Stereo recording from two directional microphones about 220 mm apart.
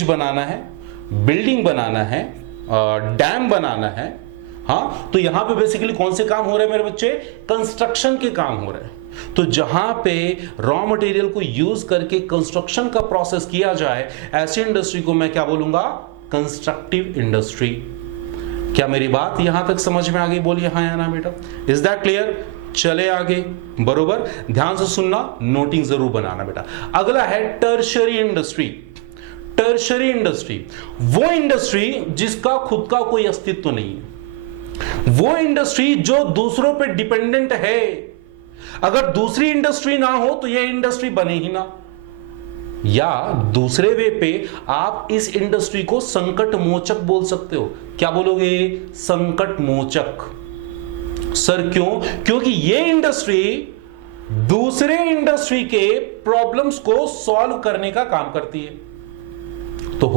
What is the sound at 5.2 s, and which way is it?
A man's voice, 25° right (ahead or behind).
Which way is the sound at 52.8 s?
20° right (ahead or behind).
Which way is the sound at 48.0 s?
20° right (ahead or behind).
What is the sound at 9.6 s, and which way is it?
A man's voice, 25° right (ahead or behind).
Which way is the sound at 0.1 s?
20° right (ahead or behind).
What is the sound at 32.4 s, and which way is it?
Speech, 25° right (ahead or behind).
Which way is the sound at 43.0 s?
25° right (ahead or behind).